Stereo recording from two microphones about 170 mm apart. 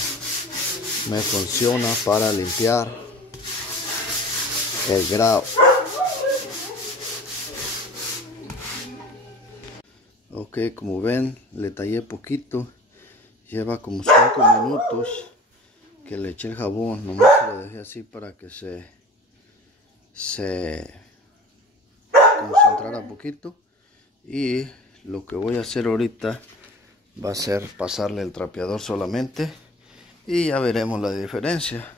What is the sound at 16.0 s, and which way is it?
Speech, 10° left (ahead or behind).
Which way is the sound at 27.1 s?
20° right (ahead or behind).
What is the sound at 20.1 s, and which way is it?
Speech, 5° left (ahead or behind).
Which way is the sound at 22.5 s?
5° left (ahead or behind).